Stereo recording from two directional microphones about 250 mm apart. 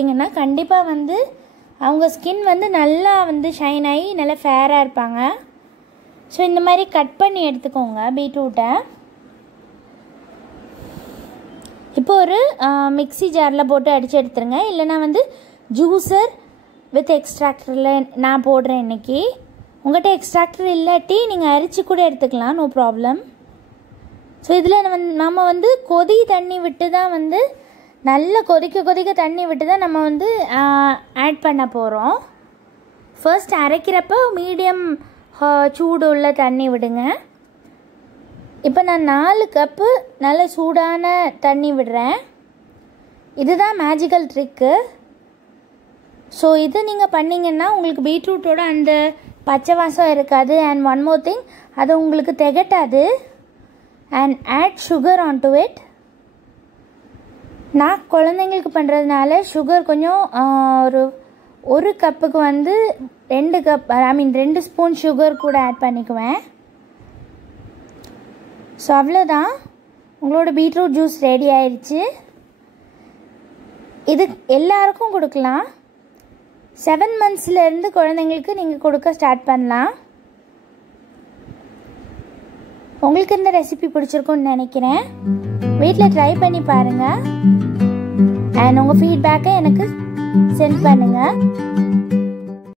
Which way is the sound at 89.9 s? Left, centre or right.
Centre.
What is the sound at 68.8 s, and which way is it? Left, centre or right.
A woman's voice, centre.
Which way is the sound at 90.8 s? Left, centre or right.
Centre.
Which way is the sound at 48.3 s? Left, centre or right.
Right.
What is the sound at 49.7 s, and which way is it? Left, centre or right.
A woman's voice, centre.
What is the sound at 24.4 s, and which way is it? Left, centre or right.
A woman's voice, right.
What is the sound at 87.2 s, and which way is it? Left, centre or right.
Music, centre.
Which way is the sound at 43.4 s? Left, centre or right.
Centre.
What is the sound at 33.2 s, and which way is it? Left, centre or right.
A woman's voice, right.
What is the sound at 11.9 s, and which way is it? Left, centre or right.
A woman's voice, right.